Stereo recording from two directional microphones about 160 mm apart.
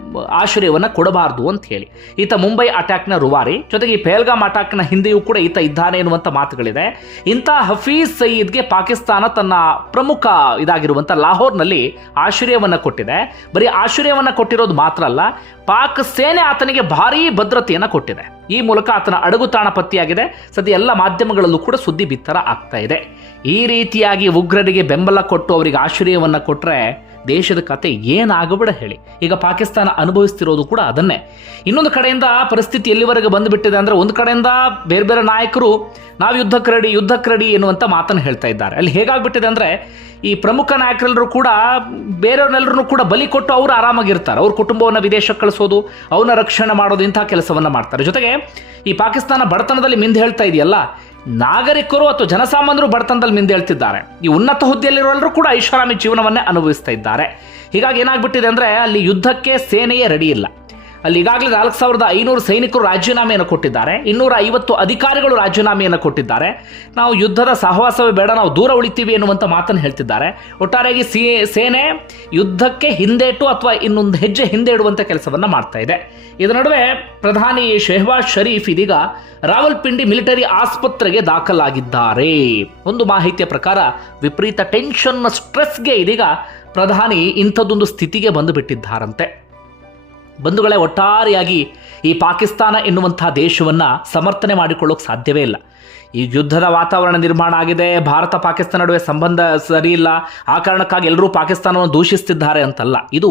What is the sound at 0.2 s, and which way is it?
Speech, 30° left (ahead or behind).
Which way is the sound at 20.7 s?
20° left (ahead or behind).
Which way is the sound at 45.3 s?
20° left (ahead or behind).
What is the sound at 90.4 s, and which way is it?
Speech, 25° left (ahead or behind).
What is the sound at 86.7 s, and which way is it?
Speech, 30° left (ahead or behind).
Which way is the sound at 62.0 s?
25° left (ahead or behind).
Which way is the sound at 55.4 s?
10° left (ahead or behind).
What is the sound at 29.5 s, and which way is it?
A man's voice, 35° left (ahead or behind).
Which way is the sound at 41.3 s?
20° left (ahead or behind).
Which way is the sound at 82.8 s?
35° left (ahead or behind).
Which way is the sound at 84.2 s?
10° left (ahead or behind).